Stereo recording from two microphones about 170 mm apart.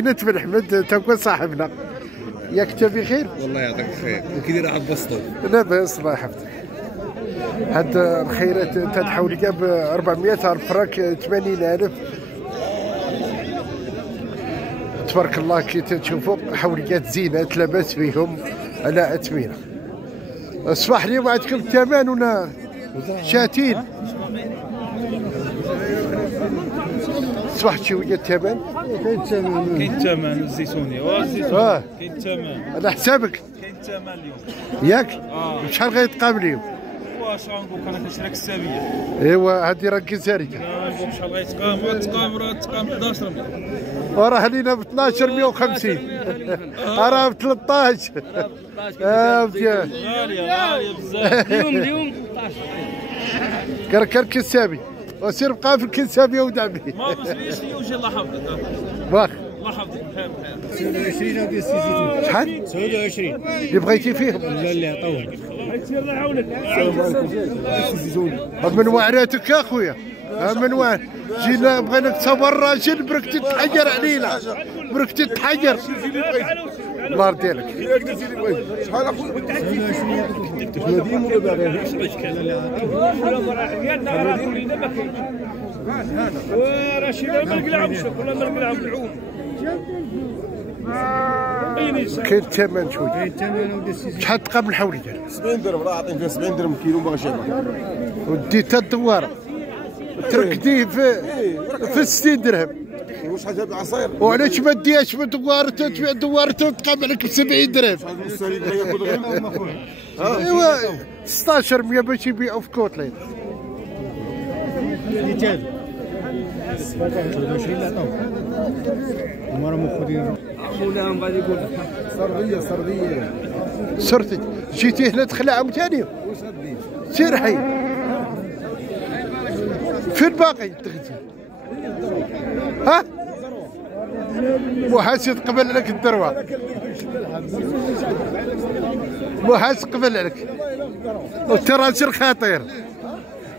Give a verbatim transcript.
نتمنى احمد تكون صاحبنا ياك انت بخير؟ والله يعطيك الخير وكي داير عاد بسطو لاباس الله يحفظك. هاد الخيرات انت تحاول كاع ب أربعمية ألف فراك ثمانين ألف تبارك الله. كي تشوفوا حوليات زينات لاباس بهم على اثمنه. الصباح اليوم عندكم الثمن ولا شاتين؟ صباح شويه الثمن؟ كاين الثمن كاين الثمن الزيتوني والزيتون اه كاين الثمن على حسابك. كاين الثمن اليوم ياك؟ اه شحال غيتقام اليوم؟ واش غنقول لك انا كنشريك السابيه. ايوا هذه راه كيزاريك. غنقول شحال غيتقام غتقام راه تقام حداش مية وراه لينا ب اثناش مية وخمسين راه ب ثلاثطاش. اه غاليه غاليه بزاف اليوم اليوم ثلاثطاش. كركر كسابي وسير بقى في الكنسابيه ودع به. ما بغيتش لي وجه الله يحفظك. واخ الله يحفظك بخير بخير. تسعة وعشرين او ديال الزيتون شحال؟ تسعة وعشرين اللي بغيتي فيهم؟ لا لا عطاوك. الله يعاونك. السلام عليكم. من وعراتك يا خويا من وين جينا بغيناك تصور راجل بركتي تحير علينا بركتي تحير. الله يرضي عليك. شحال اخويا؟ ثلاثين ولا باغي؟ راه شي ما نقلعوش ولا ما نقلعوش. كاين الثمن شويه. كاين الثمن شحال تقام الحولي ديالك؟ سبعين درهم راه عاطين فيها سبعين درهم كيلو باغي شحال وديتها الدواره تركديه في في ستين درهم. واش حاجه بالعصير وعلاش ما ديهاش في دوارته تبيع دوارته وتقام عليك ب سبعين درهم؟ ايوا ستطاش مية باش يبيعوا في كوتليت. سبعة وعشرين لا طاو المره مخدين خونا من بعد يقول سرديه سرديه سردي. جيتي هنا تخلع عام ثاني واش غدير؟ سير حي فين باقي تغزي؟ ها؟ محاسب قبل لك الدروه محاسب قبل لك والتراسير خطير.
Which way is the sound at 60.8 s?
60° left (ahead or behind).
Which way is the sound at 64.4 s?
70° left (ahead or behind).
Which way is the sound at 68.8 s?
15° left (ahead or behind).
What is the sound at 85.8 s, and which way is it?
Speech, 70° left (ahead or behind).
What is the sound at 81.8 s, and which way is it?
Speech, 65° left (ahead or behind).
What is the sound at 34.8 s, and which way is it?
A man's voice, 20° left (ahead or behind).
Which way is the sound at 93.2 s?
65° left (ahead or behind).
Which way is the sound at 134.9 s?
5° left (ahead or behind).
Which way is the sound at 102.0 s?
15° left (ahead or behind).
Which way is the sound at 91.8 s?
35° left (ahead or behind).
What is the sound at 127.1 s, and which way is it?
A man's voice, 5° left (ahead or behind).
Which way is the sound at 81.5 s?
40° left (ahead or behind).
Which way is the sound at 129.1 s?
90° left.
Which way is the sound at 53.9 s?
5° left (ahead or behind).